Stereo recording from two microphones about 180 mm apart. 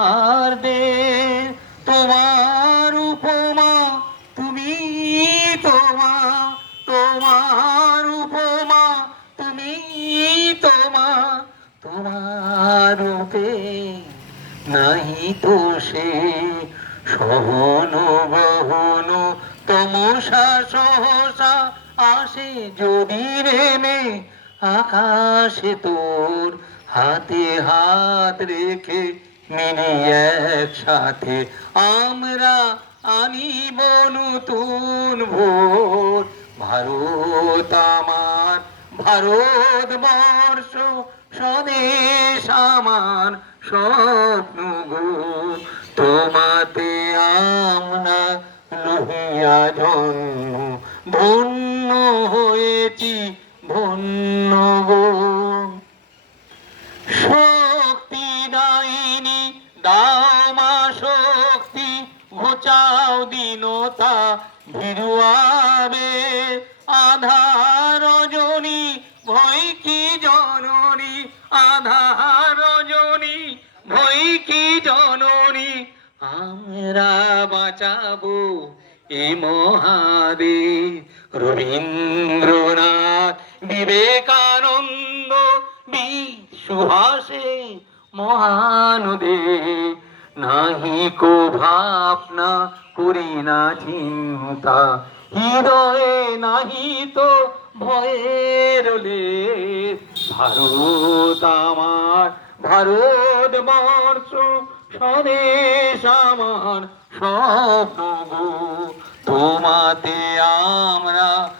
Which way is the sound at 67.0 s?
50° right (ahead or behind).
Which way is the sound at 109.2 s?
35° right (ahead or behind).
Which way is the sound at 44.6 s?
60° right (ahead or behind).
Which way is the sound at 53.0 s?
50° right (ahead or behind).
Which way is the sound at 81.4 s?
80° right.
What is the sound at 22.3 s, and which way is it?
Mantra, 50° right (ahead or behind).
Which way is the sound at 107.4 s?
25° right (ahead or behind).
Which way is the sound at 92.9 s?
Centre (ahead or behind).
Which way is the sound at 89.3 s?
25° right (ahead or behind).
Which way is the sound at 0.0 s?
40° right (ahead or behind).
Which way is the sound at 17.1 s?
55° right (ahead or behind).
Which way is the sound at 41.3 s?
55° right (ahead or behind).